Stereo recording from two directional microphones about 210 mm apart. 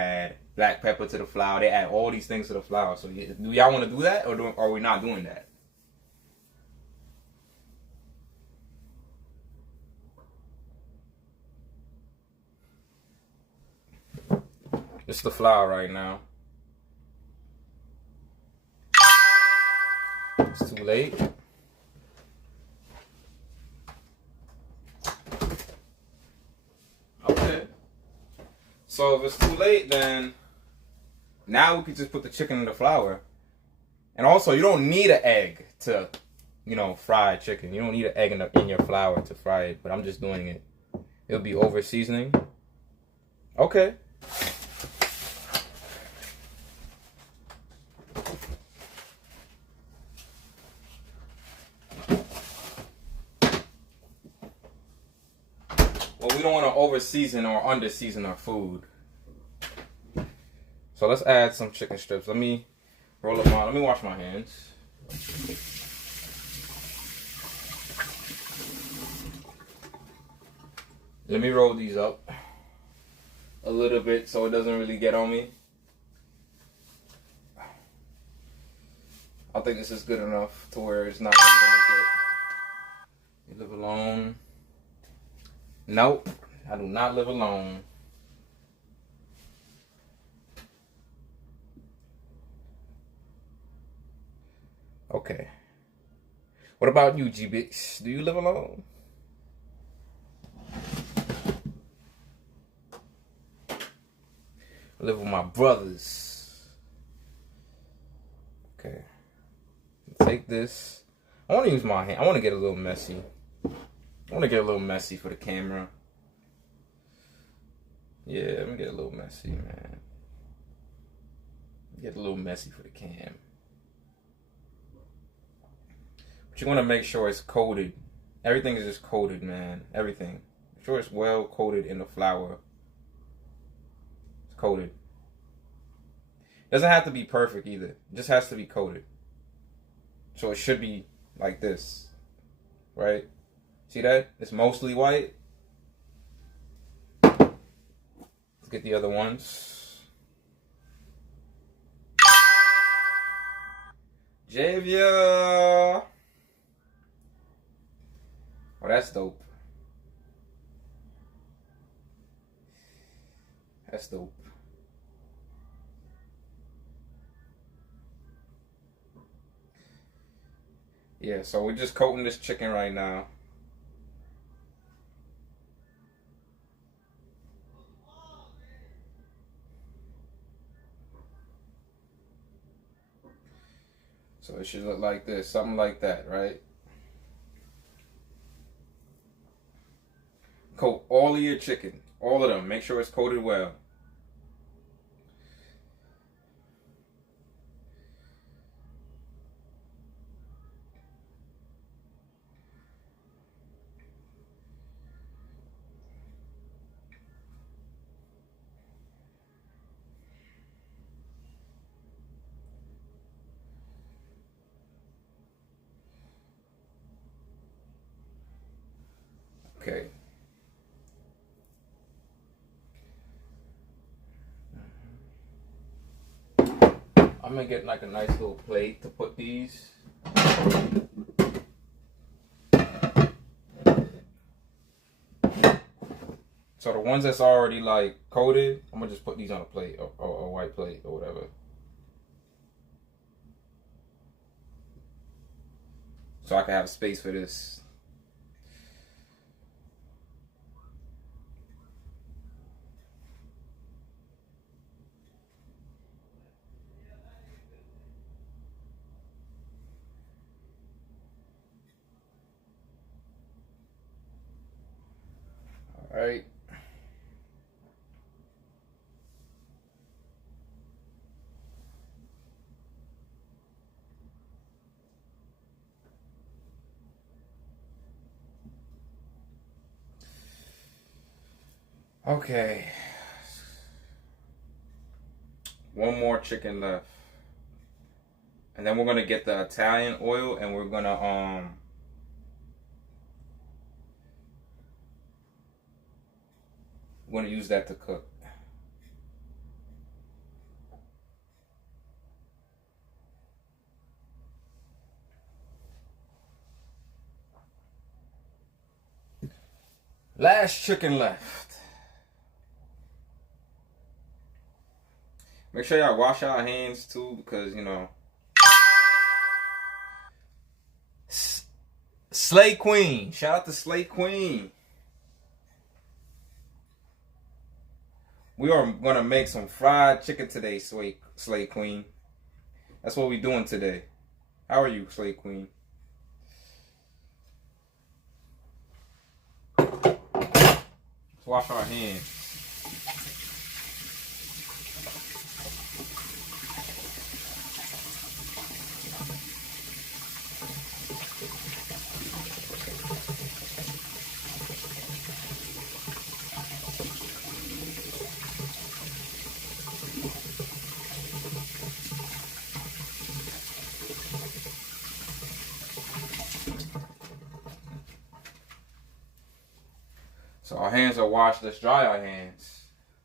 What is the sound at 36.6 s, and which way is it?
Speech, 10° right (ahead or behind).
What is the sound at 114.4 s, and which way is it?
Speech, 15° right (ahead or behind).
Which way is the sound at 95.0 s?
10° right (ahead or behind).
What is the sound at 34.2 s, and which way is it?
Speech, 15° right (ahead or behind).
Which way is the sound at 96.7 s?
10° right (ahead or behind).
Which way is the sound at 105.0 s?
15° right (ahead or behind).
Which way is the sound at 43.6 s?
10° right (ahead or behind).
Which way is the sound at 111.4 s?
10° right (ahead or behind).